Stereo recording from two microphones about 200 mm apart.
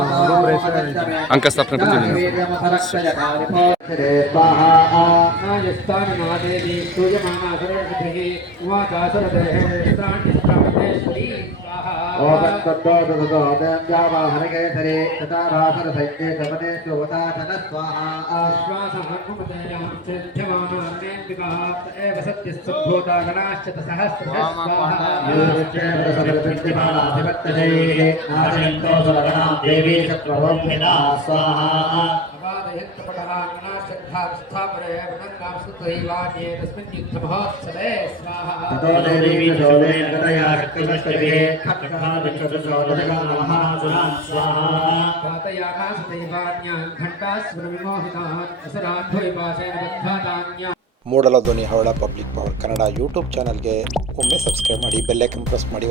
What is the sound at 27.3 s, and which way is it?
A man's voice, 55° left (ahead or behind).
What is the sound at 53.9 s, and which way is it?
Speech, centre (ahead or behind).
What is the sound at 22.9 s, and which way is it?
Chant, 60° left (ahead or behind).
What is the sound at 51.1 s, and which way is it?
Speech, 35° right (ahead or behind).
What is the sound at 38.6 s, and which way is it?
A man's voice, 55° left (ahead or behind).